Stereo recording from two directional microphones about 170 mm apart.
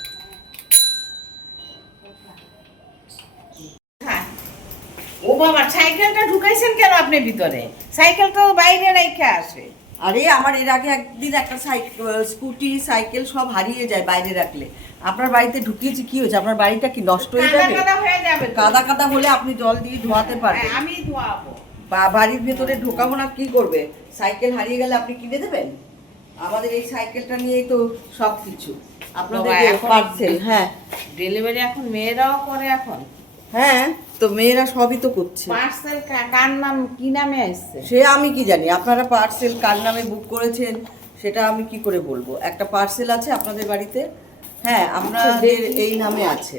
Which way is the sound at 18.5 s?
30° right (ahead or behind).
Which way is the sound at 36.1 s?
25° left (ahead or behind).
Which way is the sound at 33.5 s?
15° left (ahead or behind).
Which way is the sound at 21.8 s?
15° right (ahead or behind).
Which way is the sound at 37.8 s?
15° right (ahead or behind).